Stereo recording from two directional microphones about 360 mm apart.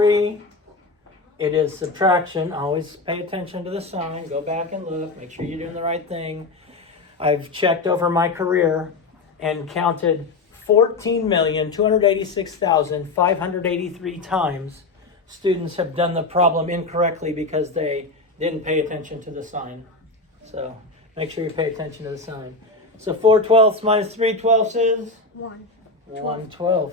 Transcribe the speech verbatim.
It is subtraction. Always pay attention to the sign. Go back and look. Make sure you're doing the right thing. I've checked over my career and counted fourteen million, two hundred eighty-six thousand, five hundred eighty-three times students have done the problem incorrectly because they didn't pay attention to the sign. So make sure you pay attention to the sign. So four twelfths minus three twelfths is? One. One twelfth.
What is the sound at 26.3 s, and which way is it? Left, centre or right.
Speech, centre.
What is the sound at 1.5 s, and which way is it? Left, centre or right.
Speech, centre.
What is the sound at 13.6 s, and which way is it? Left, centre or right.
Speech, centre.